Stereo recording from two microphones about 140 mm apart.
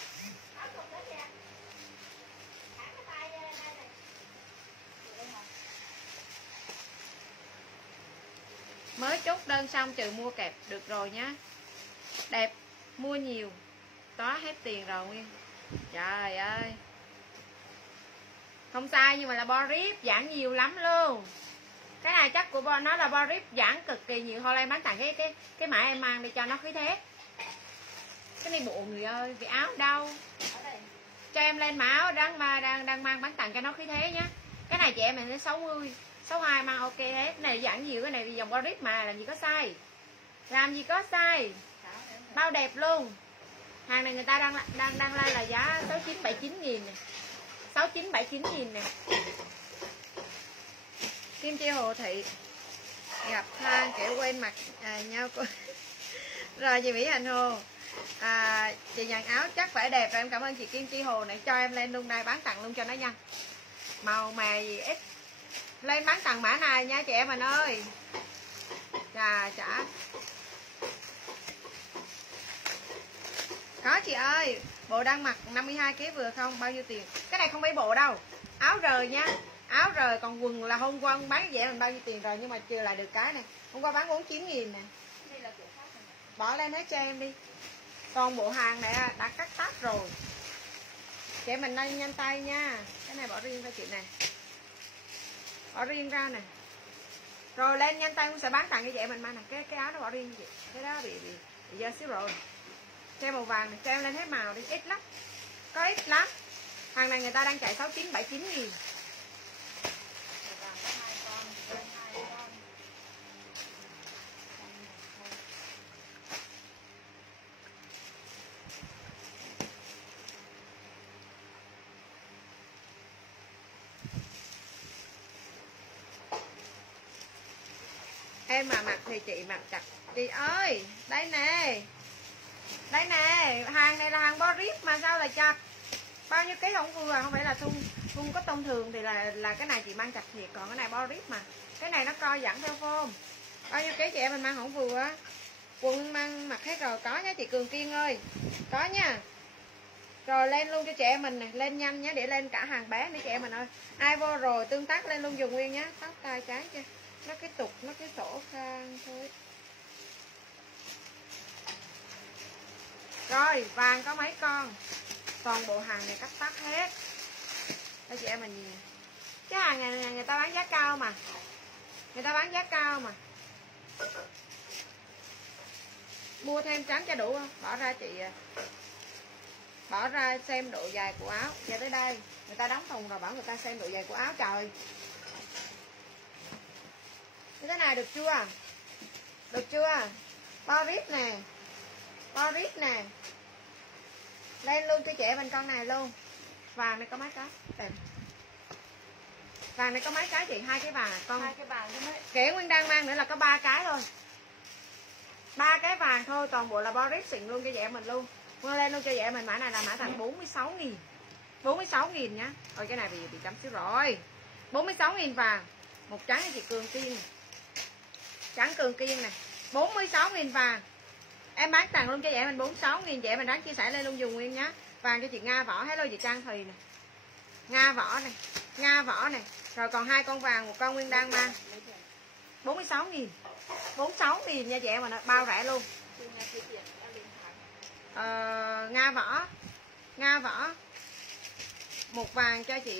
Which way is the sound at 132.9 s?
15° left (ahead or behind).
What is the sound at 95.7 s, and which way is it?
A woman's voice, 10° left (ahead or behind).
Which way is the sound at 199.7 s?
15° left (ahead or behind).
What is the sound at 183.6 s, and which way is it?
A woman's voice, 20° left (ahead or behind).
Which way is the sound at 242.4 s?
10° left (ahead or behind).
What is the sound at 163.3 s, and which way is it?
Speech, 10° left (ahead or behind).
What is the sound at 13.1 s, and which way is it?
Speech, 5° left (ahead or behind).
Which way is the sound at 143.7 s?
10° left (ahead or behind).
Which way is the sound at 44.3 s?
15° left (ahead or behind).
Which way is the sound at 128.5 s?
10° left (ahead or behind).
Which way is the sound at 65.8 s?
10° left (ahead or behind).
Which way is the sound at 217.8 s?
90° right.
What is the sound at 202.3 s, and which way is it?
A woman's voice, 10° left (ahead or behind).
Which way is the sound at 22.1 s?
15° left (ahead or behind).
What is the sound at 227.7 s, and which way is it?
A woman's voice, 10° left (ahead or behind).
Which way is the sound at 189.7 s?
20° left (ahead or behind).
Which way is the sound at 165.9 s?
15° left (ahead or behind).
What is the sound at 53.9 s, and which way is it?
A woman's voice, centre (ahead or behind).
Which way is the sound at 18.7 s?
5° left (ahead or behind).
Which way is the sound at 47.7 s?
15° left (ahead or behind).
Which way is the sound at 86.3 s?
25° left (ahead or behind).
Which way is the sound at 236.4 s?
65° right (ahead or behind).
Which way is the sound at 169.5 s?
15° left (ahead or behind).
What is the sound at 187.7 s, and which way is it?
A woman's voice, 25° left (ahead or behind).